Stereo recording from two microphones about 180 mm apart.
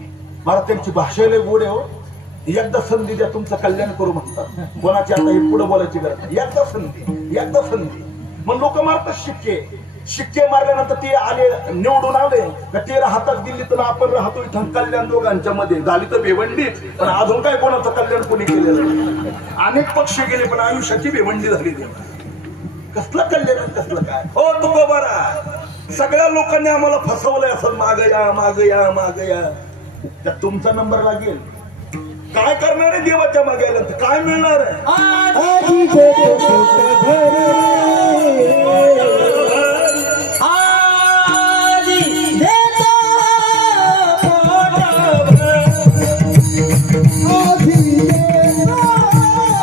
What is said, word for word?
मला त्यांची भाषेला गोड आहे हो. एकदा संधी द्या, तुमचं कल्याण करू म्हणतात. कोणाची आता हे पुढे बोलायची गरज नाही. एकदा संधी, एकदा संधी. मग लोक मारतात शिक्के. शिक्के मारल्यानंतर ते आले, निवडून आले का ते राहतात दिल्लीत, आपण राहतो इथं. कल्याण दोघांच्या मध्ये झाली तर भिवंडीच, पण अजून काय कोणाचं कल्याण कोणी केलेलं. अनेक पक्ष गेले पण आयुष्याची भिवंडी झाली. कसलं कल्याण, कसलं काय. हो तुका बरा, सगळ्या लोकांनी आम्हाला फसवलंय असं. माग या माग या माग या, त्या तुमचा नंबर लागेल. काय करणार आहे देवाच्या मागे आल्यानंतर, काय मिळणार आहे.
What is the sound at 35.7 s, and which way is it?
Music, 45° left (ahead or behind).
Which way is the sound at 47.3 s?
40° left (ahead or behind).